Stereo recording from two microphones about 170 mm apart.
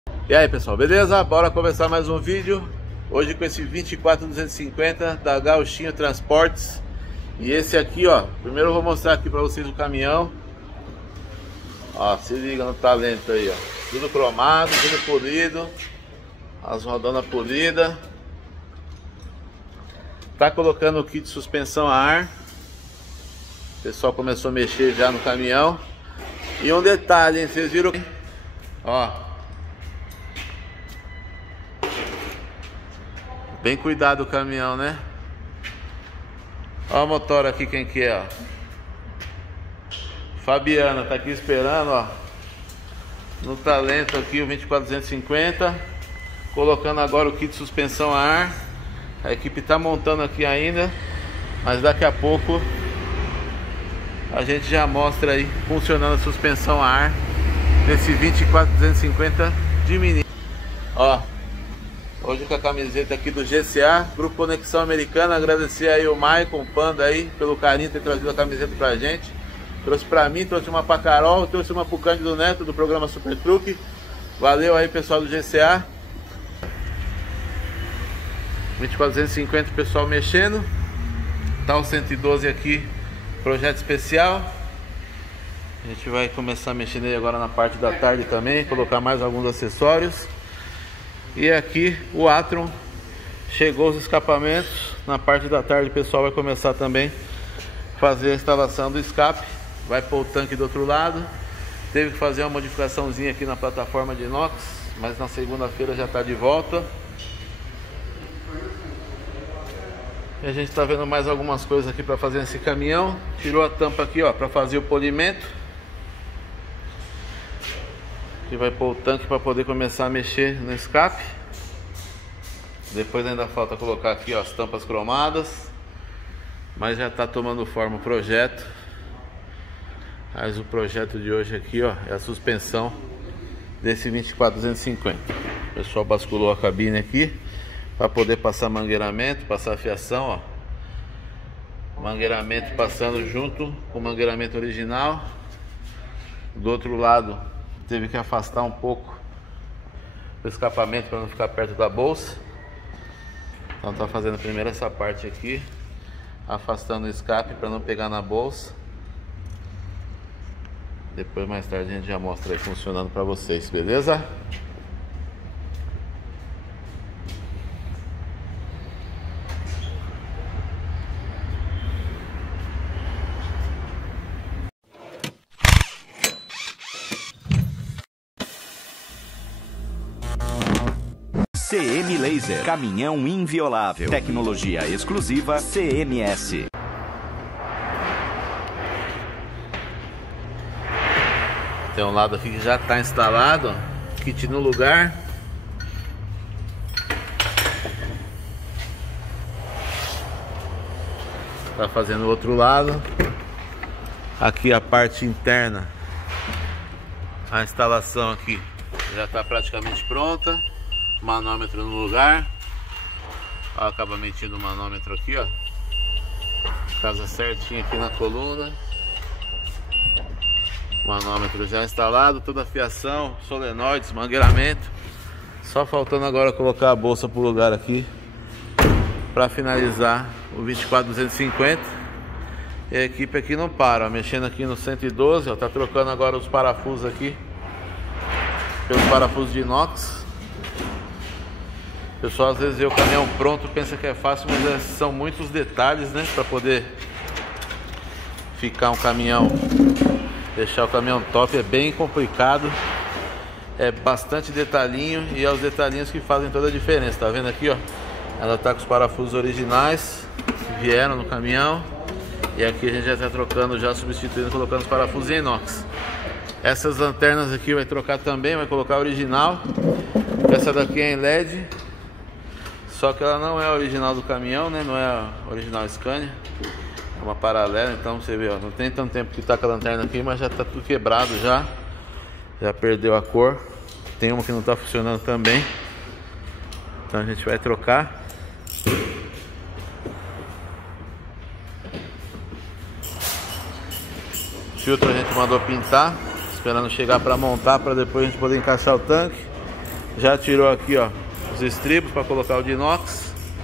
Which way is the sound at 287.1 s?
10° left (ahead or behind).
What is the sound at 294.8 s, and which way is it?
Speech, centre (ahead or behind).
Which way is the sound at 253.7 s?
Centre (ahead or behind).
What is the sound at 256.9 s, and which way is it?
A man's voice, centre (ahead or behind).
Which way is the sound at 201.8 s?
10° left (ahead or behind).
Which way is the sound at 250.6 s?
10° left (ahead or behind).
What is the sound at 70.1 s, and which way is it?
A man's voice, 10° left (ahead or behind).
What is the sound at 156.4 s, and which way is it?
A man's voice, 5° left (ahead or behind).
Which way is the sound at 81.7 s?
Centre (ahead or behind).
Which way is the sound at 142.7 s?
10° right (ahead or behind).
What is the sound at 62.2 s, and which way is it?
Speech, centre (ahead or behind).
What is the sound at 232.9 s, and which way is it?
Speech, centre (ahead or behind).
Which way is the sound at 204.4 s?
30° left (ahead or behind).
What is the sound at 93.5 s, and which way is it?
A man's voice, 10° left (ahead or behind).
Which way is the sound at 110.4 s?
5° right (ahead or behind).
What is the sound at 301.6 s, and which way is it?
Speech, centre (ahead or behind).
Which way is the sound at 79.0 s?
5° left (ahead or behind).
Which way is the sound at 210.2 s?
20° right (ahead or behind).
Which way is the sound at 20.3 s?
10° right (ahead or behind).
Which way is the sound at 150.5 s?
10° right (ahead or behind).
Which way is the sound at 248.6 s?
5° left (ahead or behind).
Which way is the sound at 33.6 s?
Centre (ahead or behind).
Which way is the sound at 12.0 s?
5° right (ahead or behind).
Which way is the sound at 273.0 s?
5° right (ahead or behind).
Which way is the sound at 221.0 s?
20° right (ahead or behind).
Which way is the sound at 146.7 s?
5° right (ahead or behind).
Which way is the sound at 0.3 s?
5° left (ahead or behind).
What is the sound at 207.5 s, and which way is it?
Speech, 10° left (ahead or behind).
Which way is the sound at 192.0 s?
Centre (ahead or behind).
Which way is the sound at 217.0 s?
20° right (ahead or behind).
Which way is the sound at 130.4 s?
5° left (ahead or behind).